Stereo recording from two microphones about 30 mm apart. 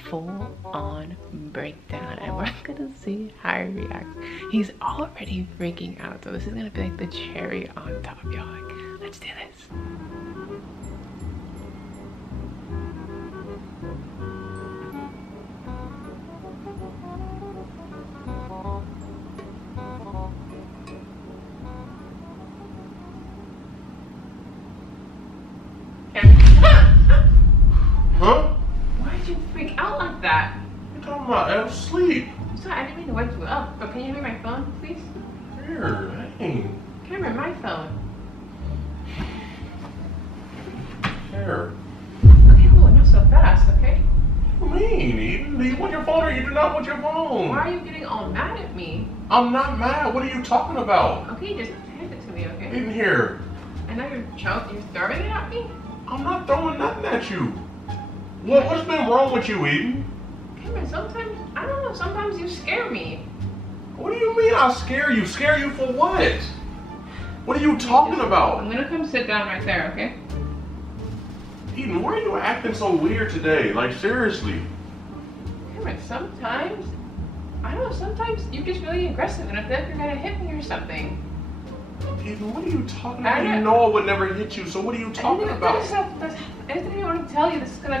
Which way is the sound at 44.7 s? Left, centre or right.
Centre.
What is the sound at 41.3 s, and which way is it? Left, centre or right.
Speech, centre.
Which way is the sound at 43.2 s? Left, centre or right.
Centre.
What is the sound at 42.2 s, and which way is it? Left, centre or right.
Heart sounds, centre.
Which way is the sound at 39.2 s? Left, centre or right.
Centre.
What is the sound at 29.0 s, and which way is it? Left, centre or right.
Music, centre.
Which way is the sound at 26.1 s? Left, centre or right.
Centre.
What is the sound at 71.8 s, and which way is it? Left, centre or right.
Speech, centre.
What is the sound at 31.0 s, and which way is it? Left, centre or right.
A woman's voice, centre.